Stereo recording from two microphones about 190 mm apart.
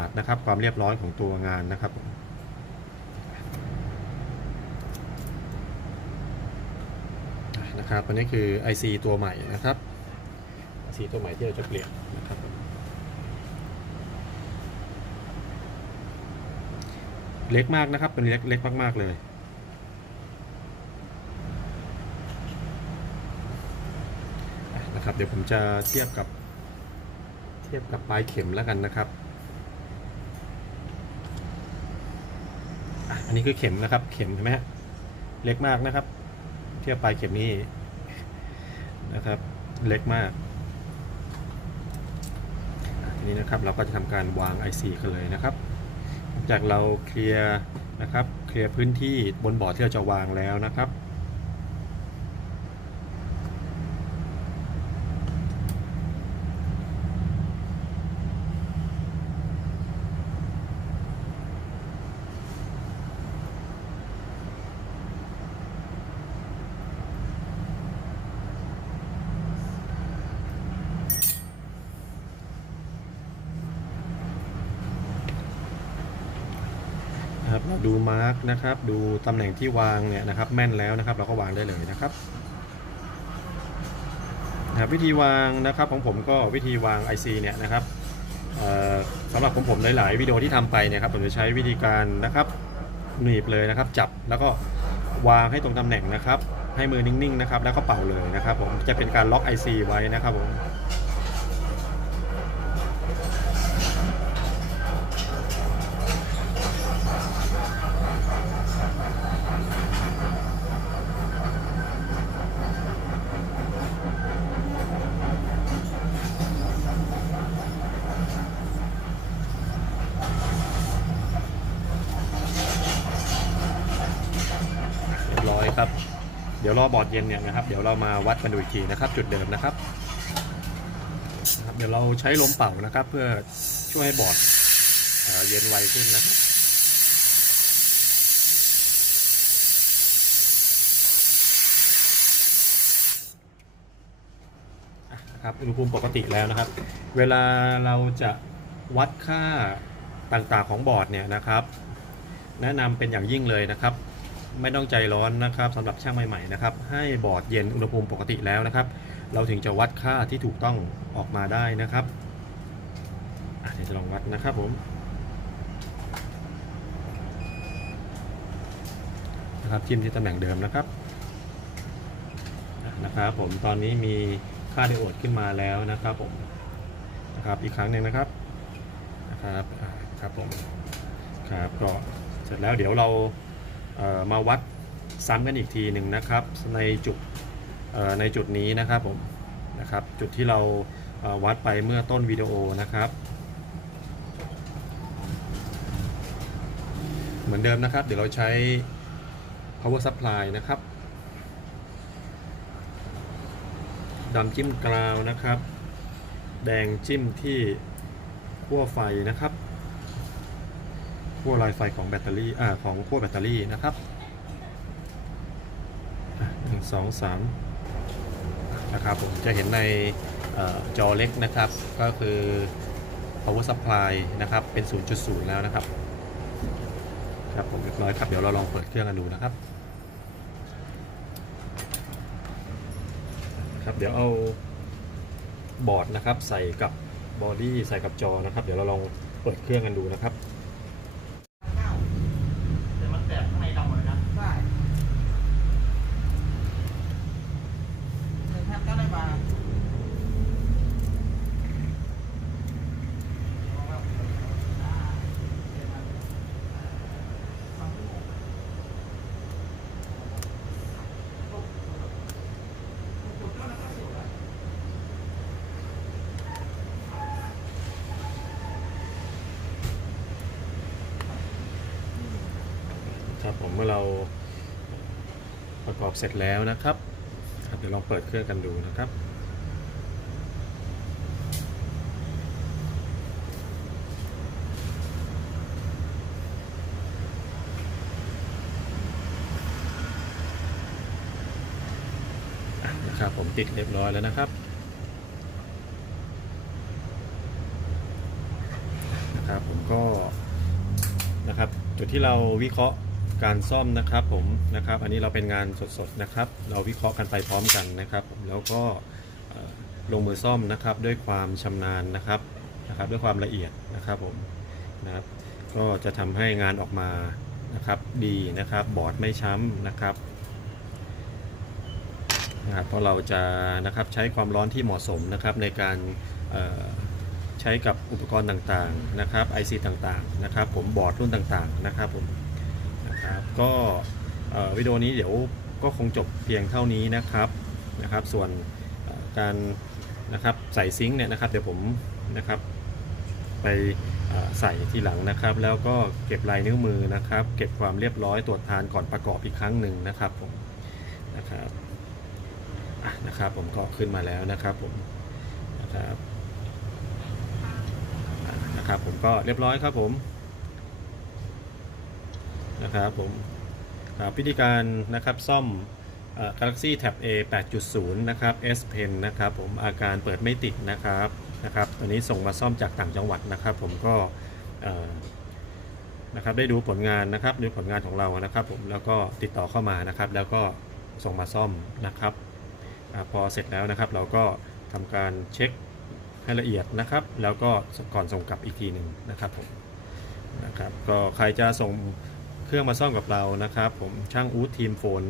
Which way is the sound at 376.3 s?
65° left (ahead or behind).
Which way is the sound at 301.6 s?
50° left (ahead or behind).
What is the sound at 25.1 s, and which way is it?
Speech, 65° left (ahead or behind).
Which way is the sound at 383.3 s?
65° left (ahead or behind).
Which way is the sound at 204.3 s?
65° left (ahead or behind).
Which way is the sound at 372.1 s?
65° left (ahead or behind).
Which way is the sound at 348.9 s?
65° left (ahead or behind).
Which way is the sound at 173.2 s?
60° left (ahead or behind).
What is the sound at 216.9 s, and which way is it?
Speech, 65° left (ahead or behind).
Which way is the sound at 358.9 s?
65° left (ahead or behind).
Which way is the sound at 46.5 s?
65° left (ahead or behind).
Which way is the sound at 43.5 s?
60° left (ahead or behind).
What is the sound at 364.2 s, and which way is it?
Speech, 65° left (ahead or behind).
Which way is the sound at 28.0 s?
55° left (ahead or behind).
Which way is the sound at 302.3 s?
55° left (ahead or behind).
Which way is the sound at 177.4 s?
65° left (ahead or behind).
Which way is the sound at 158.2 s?
65° left (ahead or behind).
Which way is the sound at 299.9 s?
70° left (ahead or behind).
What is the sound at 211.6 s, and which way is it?
Speech, 60° left (ahead or behind).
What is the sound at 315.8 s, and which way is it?
Speech, 65° left (ahead or behind).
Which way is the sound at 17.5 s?
65° left (ahead or behind).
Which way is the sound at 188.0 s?
60° left (ahead or behind).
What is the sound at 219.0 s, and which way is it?
Speech, 60° left (ahead or behind).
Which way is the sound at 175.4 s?
60° left (ahead or behind).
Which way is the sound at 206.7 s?
60° left (ahead or behind).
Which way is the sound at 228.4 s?
60° left (ahead or behind).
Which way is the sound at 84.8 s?
60° left (ahead or behind).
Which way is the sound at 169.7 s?
60° left (ahead or behind).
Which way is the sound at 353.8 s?
55° left (ahead or behind).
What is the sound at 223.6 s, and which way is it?
Speech, 60° left (ahead or behind).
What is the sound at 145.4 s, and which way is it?
Speech, 60° left (ahead or behind).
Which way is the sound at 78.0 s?
65° left (ahead or behind).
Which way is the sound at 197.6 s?
60° left (ahead or behind).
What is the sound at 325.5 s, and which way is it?
Speech, 60° left (ahead or behind).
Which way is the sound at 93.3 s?
65° left (ahead or behind).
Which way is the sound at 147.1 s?
60° left (ahead or behind).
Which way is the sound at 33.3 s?
60° left (ahead or behind).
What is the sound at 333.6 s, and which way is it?
Speech, 65° left (ahead or behind).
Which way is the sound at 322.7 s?
65° left (ahead or behind).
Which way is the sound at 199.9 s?
55° left (ahead or behind).